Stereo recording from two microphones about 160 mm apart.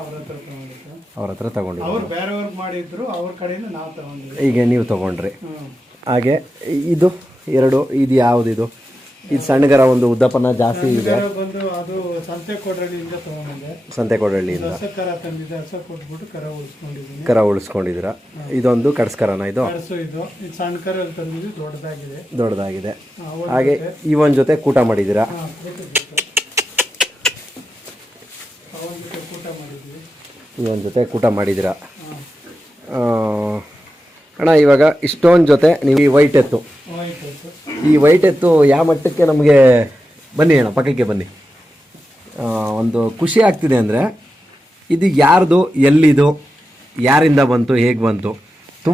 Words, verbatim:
ಅವ್ರ ಹತ್ರ ತಗೊಂಡಿದ್ರು. ಅವ್ರು ಬೇರೆಯವ್ರಿಗೆ ಮಾಡಿದ್ರು, ಅವ್ರ ಕಡೆಯಿಂದ ನಾವು ತಗೊಂಡ್ರಿ. ಈಗ ನೀವು ತಗೊಂಡ್ರಿ. ಹಾಗೆ ಇದು ಎರಡು ಇದು ಯಾವುದು? ಇದು ಇದು ಸಣ್ಣಗರ ಒಂದು ಉದ್ದಪನ ಜಾಸ್ತಿ ಇದೆ. ಅದು ಸಂತೆಕೋಡಹಳ್ಳಿಯಿಂದ ತಗೊಂಡಿದ್ದೆ. ಸಂತೆಕೋಡಹಳ್ಳಿಯಿಂದ ಕರ ತಂದಿದ್ದೆ. ಹಸ ಕೊಟ್ಬಿಟ್ಟು ಕರ ಉಳಿಸ್ಕೊಂಡಿದ್ದೀನಿ. ಕರ ಉಳಿಸ್ಕೊಂಡಿದ್ದೀರಾ? ಇದೊಂದು ಕಡಸ್ಕರನ? ಇದು ಇದು ಸಣ್ಣ ಕರ ತಂದಿದ್ದು ದೊಡ್ಡದಾಗಿದೆ. ದೊಡ್ಡದಾಗಿದೆ. ಹಾಗೆ ಈ ಒಂದು ಜೊತೆ ಕೂಟ ಮಾಡಿದ್ದೀರಾ? ಈ ಒಂದು ಜೊತೆ ಕೂಟ ಮಾಡಿದ್ದೀರಾ ಅಣ್ಣ. ಇವಾಗ ಇಷ್ಟೊಂದು ಜೊತೆ ನೀವು ಈ ವೈಟ್ ಎತ್ತು, ಈ ವೈಟ್ ಎತ್ತು ಯಾವ ಮಟ್ಟಕ್ಕೆ ನಮಗೆ ಬನ್ನಿ ಅಣ್ಣ, ಪಕ್ಕಕ್ಕೆ ಬನ್ನಿ. ಒಂದು ಖುಷಿ ಆಗ್ತಿದೆ ಅಂದರೆ ಇದು ಯಾರ್ದು, ಎಲ್ಲಿದು, ಯಾರಿಂದ ಬಂತು, ಹೇಗೆ ಬಂತು?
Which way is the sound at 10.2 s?
5° left (ahead or behind).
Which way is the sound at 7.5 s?
15° right (ahead or behind).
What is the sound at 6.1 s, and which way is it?
Speech, 25° right (ahead or behind).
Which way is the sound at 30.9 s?
35° right (ahead or behind).